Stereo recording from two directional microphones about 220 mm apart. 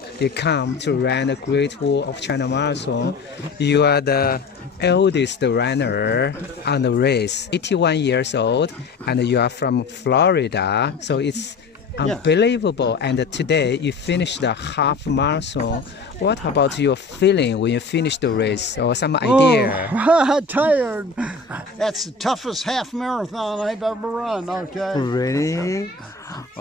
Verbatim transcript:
you come to run the Great Wall of China Marathon. You are the eldest runner on the race, eighty-one years old, and you are from Florida. So it's unbelievable. Yeah. And today you finished the half marathon. What about your feeling when you finished the race, or some idea? Oh, tired. That's the toughest half marathon I've ever run. Okay. Really?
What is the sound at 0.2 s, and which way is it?
Speech, 50° left (ahead or behind).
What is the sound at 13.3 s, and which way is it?
Speech, 50° left (ahead or behind).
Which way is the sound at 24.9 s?
20° left (ahead or behind).